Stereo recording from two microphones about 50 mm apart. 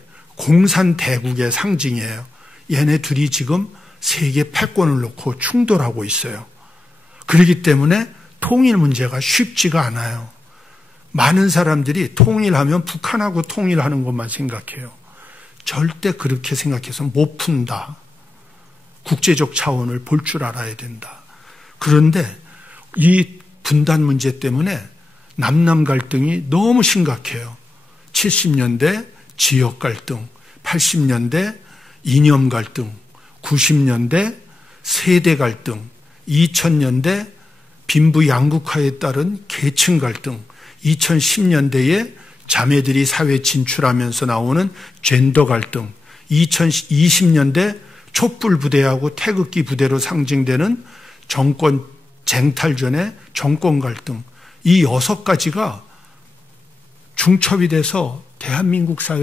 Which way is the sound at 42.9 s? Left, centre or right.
Centre.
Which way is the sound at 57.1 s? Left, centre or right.
Centre.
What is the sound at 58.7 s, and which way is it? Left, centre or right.
Speech, left.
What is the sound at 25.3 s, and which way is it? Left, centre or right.
A man's voice, centre.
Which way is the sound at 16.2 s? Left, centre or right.
Right.